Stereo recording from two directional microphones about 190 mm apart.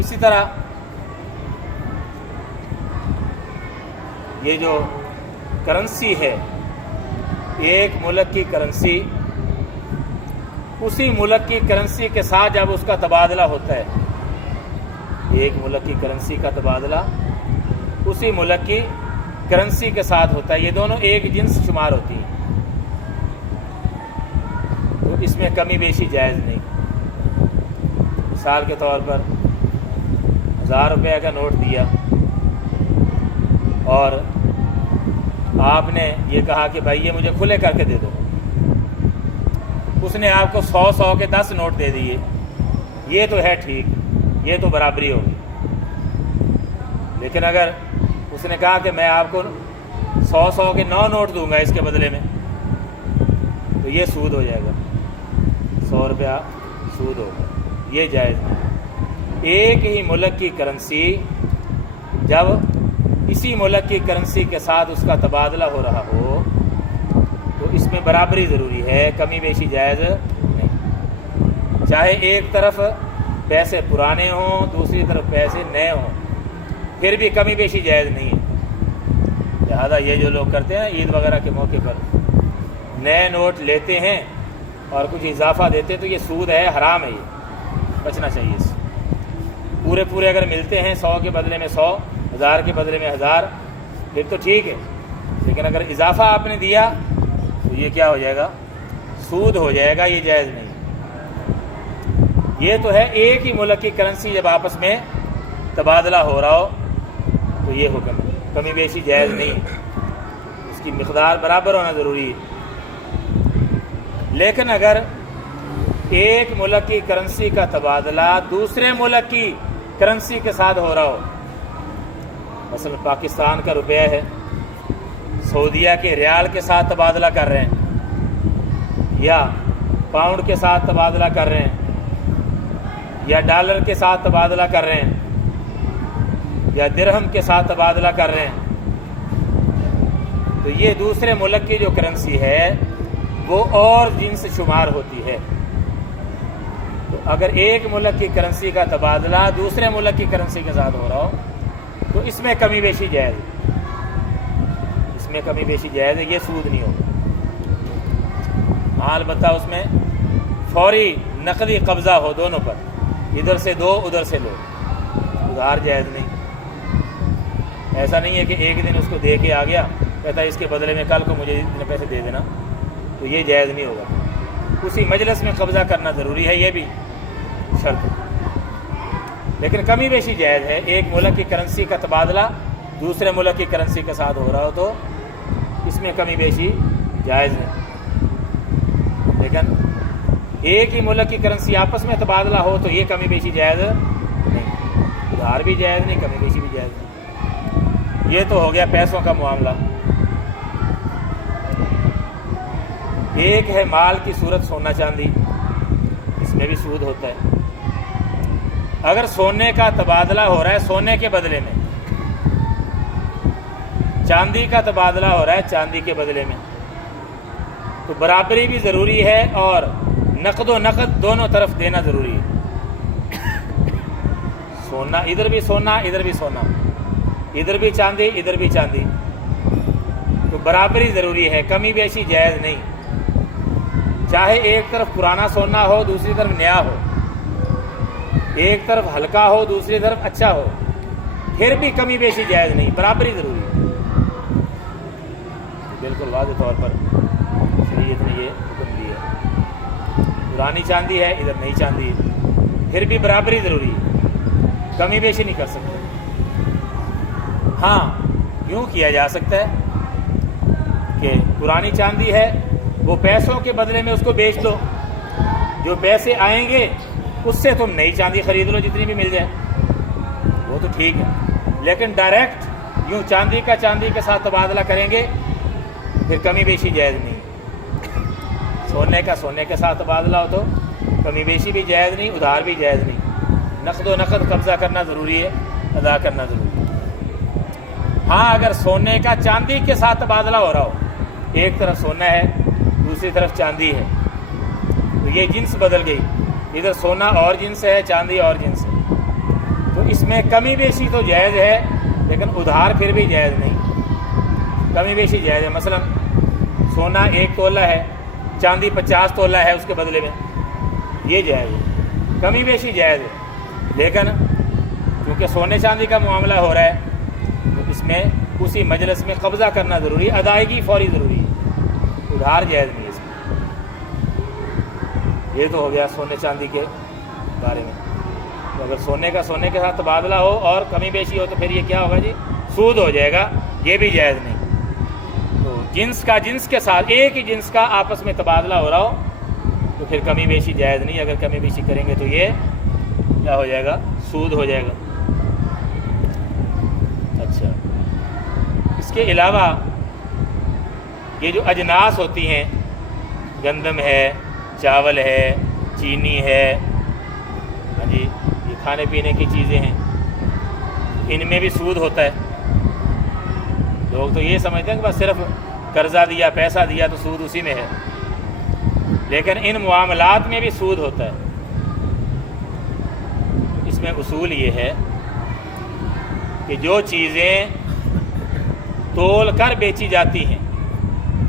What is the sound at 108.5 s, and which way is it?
Speech, 15° left (ahead or behind).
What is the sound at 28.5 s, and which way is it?
Speech, 15° left (ahead or behind).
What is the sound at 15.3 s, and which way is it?
Speech, 15° left (ahead or behind).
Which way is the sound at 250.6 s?
15° left (ahead or behind).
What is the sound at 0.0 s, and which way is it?
Speech, 15° left (ahead or behind).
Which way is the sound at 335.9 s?
10° left (ahead or behind).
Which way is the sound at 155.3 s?
15° left (ahead or behind).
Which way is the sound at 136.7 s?
15° left (ahead or behind).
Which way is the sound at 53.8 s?
15° left (ahead or behind).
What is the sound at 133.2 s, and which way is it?
Speech, 15° left (ahead or behind).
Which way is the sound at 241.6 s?
15° left (ahead or behind).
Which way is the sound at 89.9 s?
15° left (ahead or behind).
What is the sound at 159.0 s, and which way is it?
Speech, 15° left (ahead or behind).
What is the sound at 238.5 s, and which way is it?
A man's voice, 15° left (ahead or behind).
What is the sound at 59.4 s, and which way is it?
A man's voice, 15° left (ahead or behind).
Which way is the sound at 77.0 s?
15° left (ahead or behind).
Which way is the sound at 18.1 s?
15° left (ahead or behind).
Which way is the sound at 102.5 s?
15° left (ahead or behind).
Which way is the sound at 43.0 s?
15° left (ahead or behind).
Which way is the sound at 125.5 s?
15° left (ahead or behind).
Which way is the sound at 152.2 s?
15° left (ahead or behind).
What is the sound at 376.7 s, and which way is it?
A man's voice, 5° left (ahead or behind).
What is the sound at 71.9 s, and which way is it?
Speech, 15° left (ahead or behind).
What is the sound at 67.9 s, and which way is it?
A man's voice, 15° left (ahead or behind).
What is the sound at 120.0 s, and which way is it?
Speech, 15° left (ahead or behind).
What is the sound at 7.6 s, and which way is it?
Speech, 15° left (ahead or behind).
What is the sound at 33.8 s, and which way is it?
Speech, 15° left (ahead or behind).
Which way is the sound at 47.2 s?
15° left (ahead or behind).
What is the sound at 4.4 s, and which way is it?
Speech, 15° left (ahead or behind).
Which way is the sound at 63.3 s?
15° left (ahead or behind).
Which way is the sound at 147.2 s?
15° left (ahead or behind).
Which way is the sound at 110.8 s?
15° left (ahead or behind).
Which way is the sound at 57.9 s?
15° left (ahead or behind).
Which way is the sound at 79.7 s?
15° left (ahead or behind).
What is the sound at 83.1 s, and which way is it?
Speech, 15° left (ahead or behind).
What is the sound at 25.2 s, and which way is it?
Speech, 15° left (ahead or behind).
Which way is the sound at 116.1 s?
15° left (ahead or behind).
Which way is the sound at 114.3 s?
15° left (ahead or behind).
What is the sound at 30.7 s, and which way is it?
Speech, 15° left (ahead or behind).